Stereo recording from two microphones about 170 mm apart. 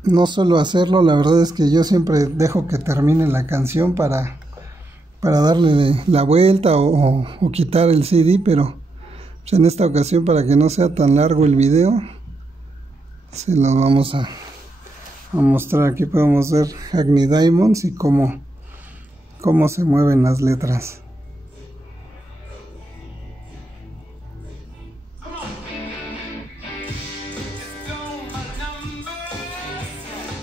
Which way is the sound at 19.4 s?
15° right (ahead or behind).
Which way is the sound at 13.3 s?
40° right (ahead or behind).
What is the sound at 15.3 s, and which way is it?
Speech, 10° right (ahead or behind).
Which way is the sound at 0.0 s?
25° right (ahead or behind).